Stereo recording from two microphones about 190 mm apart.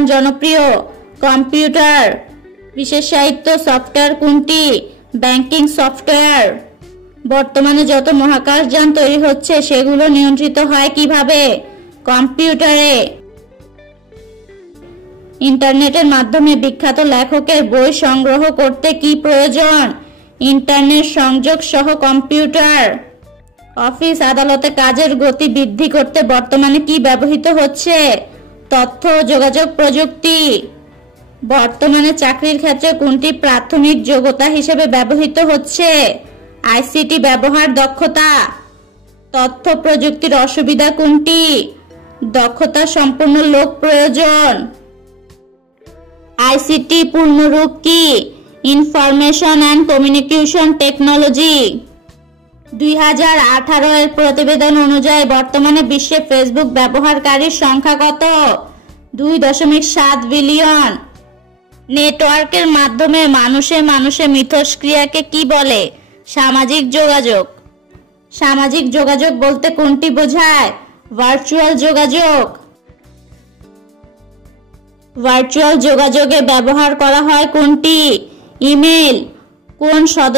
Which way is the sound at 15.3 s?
45° right (ahead or behind).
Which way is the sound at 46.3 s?
40° right (ahead or behind).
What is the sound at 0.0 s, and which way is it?
A woman's voice, 45° right (ahead or behind).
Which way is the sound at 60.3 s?
45° right (ahead or behind).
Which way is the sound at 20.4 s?
45° right (ahead or behind).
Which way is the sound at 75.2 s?
35° right (ahead or behind).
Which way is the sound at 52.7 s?
40° right (ahead or behind).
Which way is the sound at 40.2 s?
45° right (ahead or behind).